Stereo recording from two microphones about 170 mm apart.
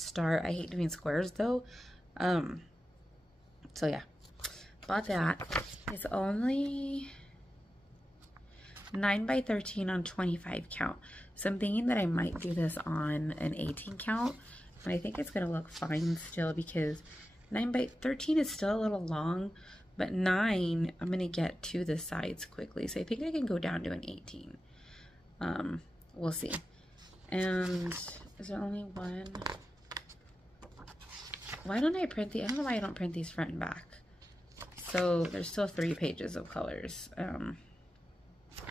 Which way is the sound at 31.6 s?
5° left (ahead or behind).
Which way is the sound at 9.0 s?
5° left (ahead or behind).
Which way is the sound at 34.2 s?
20° right (ahead or behind).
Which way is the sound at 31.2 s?
10° right (ahead or behind).